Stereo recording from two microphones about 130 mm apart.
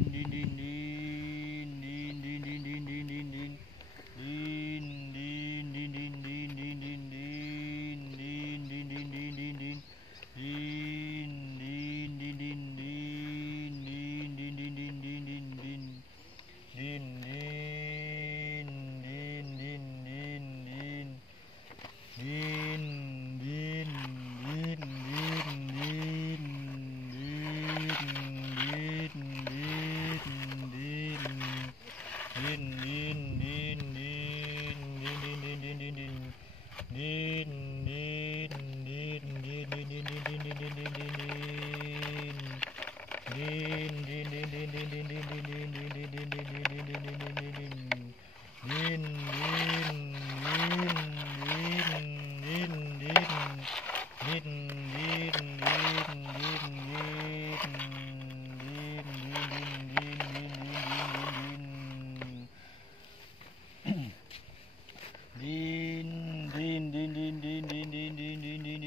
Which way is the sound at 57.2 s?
35° left (ahead or behind).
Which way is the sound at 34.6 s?
5° left (ahead or behind).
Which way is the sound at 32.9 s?
50° left (ahead or behind).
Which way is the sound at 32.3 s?
20° left (ahead or behind).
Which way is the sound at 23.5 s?
40° left (ahead or behind).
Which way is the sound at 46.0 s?
Centre (ahead or behind).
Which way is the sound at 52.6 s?
35° left (ahead or behind).